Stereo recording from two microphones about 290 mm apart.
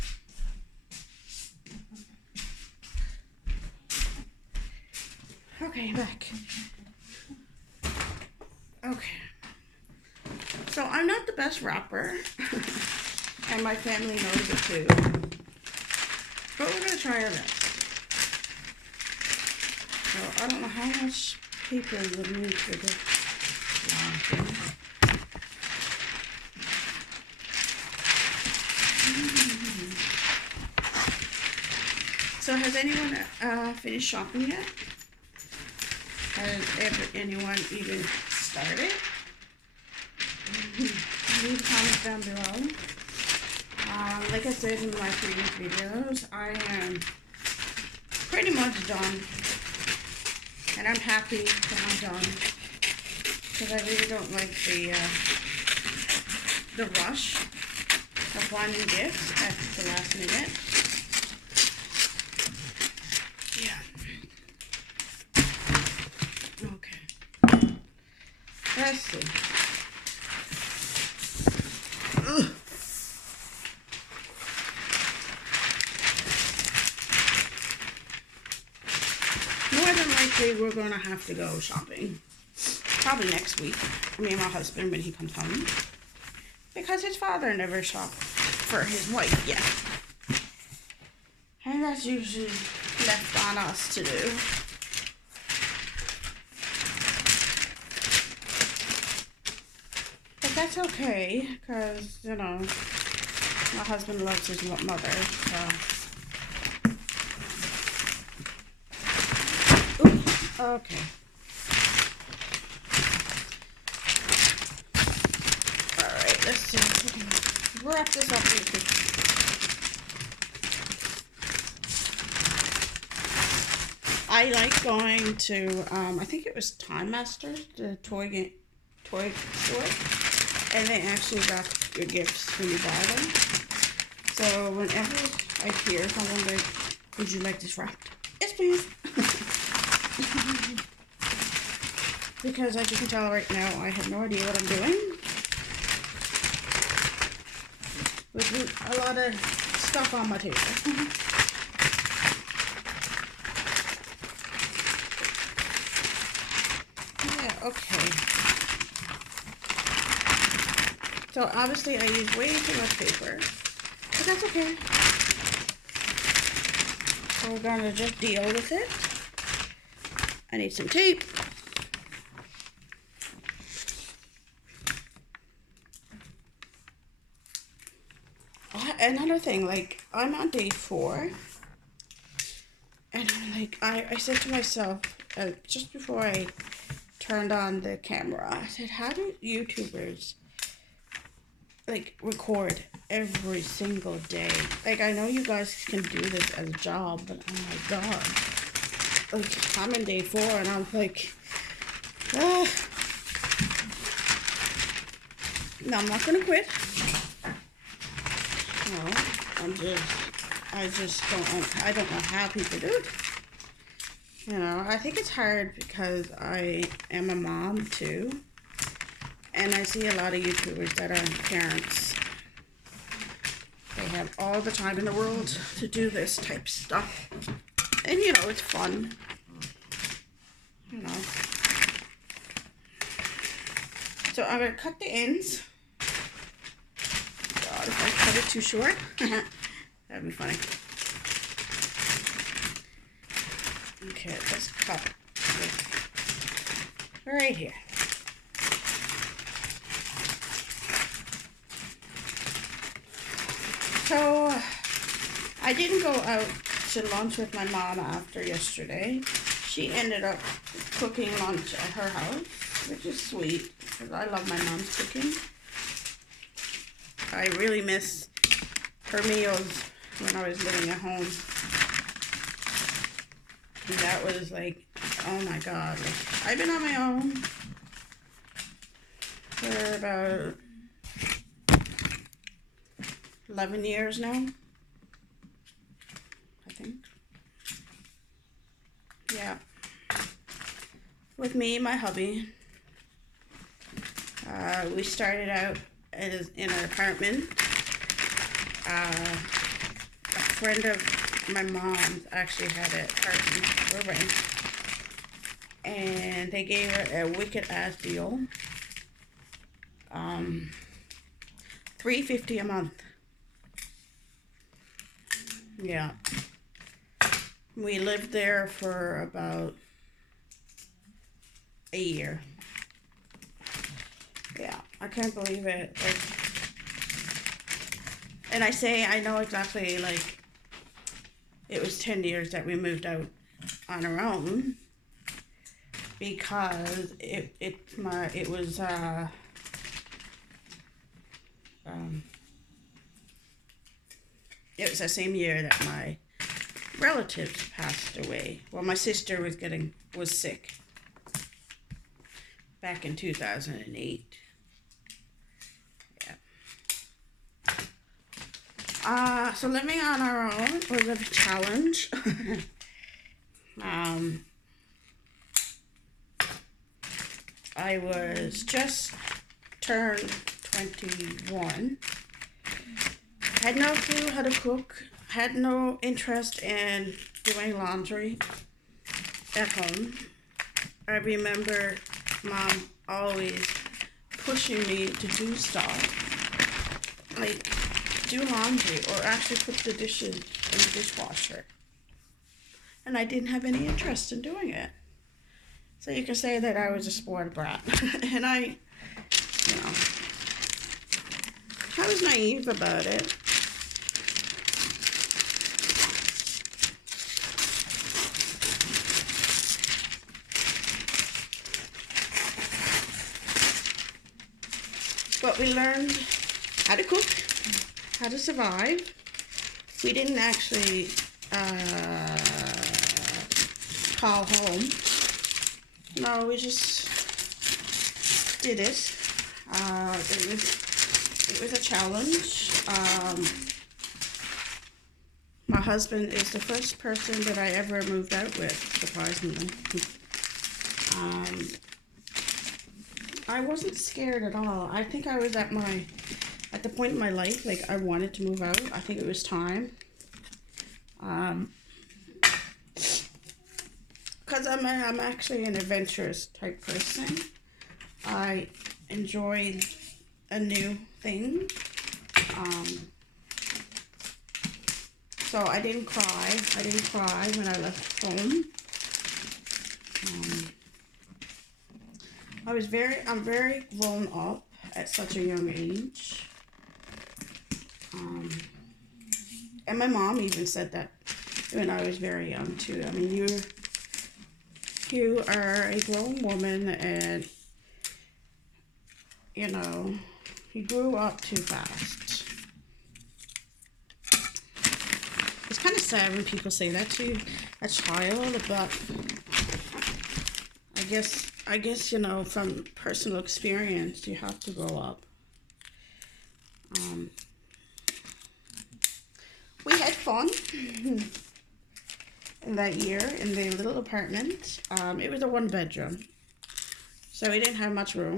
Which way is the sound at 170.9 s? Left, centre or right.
Centre.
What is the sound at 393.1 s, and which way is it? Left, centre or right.
Speech, centre.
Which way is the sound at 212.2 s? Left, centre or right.
Centre.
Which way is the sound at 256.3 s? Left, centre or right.
Centre.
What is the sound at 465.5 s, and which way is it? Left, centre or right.
Speech, centre.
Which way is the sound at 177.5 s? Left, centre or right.
Centre.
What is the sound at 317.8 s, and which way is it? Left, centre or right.
Speech, centre.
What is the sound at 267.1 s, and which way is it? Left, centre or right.
Typing, centre.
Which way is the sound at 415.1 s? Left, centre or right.
Centre.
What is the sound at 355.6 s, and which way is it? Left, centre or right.
Cutlery, centre.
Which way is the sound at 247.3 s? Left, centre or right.
Centre.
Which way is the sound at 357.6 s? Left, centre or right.
Centre.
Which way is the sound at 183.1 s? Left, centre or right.
Centre.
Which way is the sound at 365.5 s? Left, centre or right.
Centre.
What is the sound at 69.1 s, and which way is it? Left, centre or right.
Crumpling, centre.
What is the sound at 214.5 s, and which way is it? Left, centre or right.
Speech, centre.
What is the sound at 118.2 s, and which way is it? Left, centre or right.
Rain on surface, centre.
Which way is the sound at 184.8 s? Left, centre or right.
Centre.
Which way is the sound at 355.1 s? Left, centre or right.
Centre.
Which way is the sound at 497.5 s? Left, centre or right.
Centre.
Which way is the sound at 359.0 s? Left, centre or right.
Centre.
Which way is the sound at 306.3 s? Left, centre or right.
Centre.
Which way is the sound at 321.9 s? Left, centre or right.
Centre.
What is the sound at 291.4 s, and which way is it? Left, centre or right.
A woman's voice, centre.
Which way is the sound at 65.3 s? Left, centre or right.
Centre.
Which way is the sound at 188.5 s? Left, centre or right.
Centre.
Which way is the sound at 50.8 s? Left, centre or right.
Centre.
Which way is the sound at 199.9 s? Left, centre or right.
Centre.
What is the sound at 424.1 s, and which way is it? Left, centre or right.
Speech, centre.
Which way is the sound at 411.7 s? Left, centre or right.
Centre.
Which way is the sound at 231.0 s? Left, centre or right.
Centre.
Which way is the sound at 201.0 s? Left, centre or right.
Centre.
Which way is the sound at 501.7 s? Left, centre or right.
Centre.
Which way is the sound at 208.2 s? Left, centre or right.
Centre.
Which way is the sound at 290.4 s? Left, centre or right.
Centre.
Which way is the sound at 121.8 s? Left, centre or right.
Centre.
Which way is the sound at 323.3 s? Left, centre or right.
Centre.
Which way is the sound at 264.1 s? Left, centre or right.
Centre.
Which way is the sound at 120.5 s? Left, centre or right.
Centre.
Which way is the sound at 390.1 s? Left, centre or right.
Centre.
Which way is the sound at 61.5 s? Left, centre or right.
Centre.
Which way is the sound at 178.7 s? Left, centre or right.
Centre.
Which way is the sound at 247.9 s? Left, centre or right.
Centre.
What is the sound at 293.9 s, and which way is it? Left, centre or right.
Speech, centre.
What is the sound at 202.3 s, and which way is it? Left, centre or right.
Speech, centre.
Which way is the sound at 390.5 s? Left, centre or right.
Centre.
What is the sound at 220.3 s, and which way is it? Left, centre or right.
Speech, centre.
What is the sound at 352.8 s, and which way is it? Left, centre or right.
Speech, centre.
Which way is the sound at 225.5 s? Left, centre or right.
Centre.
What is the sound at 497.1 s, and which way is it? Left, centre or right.
Speech, centre.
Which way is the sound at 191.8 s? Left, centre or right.
Centre.